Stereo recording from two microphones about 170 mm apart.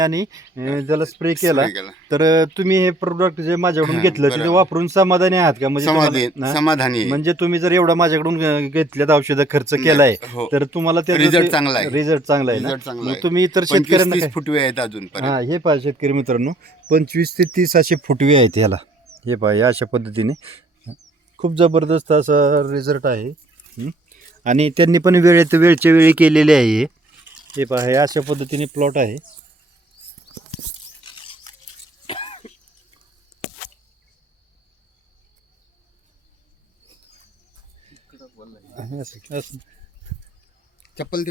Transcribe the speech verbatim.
आणि ज्याला स्प्रे केला तर तुम्ही हे प्रोडक्ट जे माझ्याकडून घेतलं ते वापरून समाधानी आहात का? म्हणजे समाधानी म्हणजे तुम्ही जर एवढा माझ्याकडून घेतल्यात औषध खर्च केलाय तर तुम्हाला त्याचा रिझल्ट चांगला आहे रिझल्ट चांगला आहे ना? तुम्ही इतर शेतकऱ्यांना फुटवे आहेत अजून? हा, हे पहा शेतकरी मित्रांनो, पंचवीस ते तीस असे फुटवे आहेत ह्याला. हे पहा या अशा पद्धतीने खूप जबरदस्त असा रिझल्ट आहे आणि त्यांनी पण वेळेत वेळच्या वेळी केलेले आहे. हे पहा हे अशा पद्धतीने प्लॉट आहे. चप्पल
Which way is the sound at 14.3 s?
25° left (ahead or behind).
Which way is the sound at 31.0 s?
30° left (ahead or behind).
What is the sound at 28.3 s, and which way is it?
Speech, 35° right (ahead or behind).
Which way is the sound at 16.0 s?
50° right (ahead or behind).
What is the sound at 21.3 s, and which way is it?
Speech, 35° right (ahead or behind).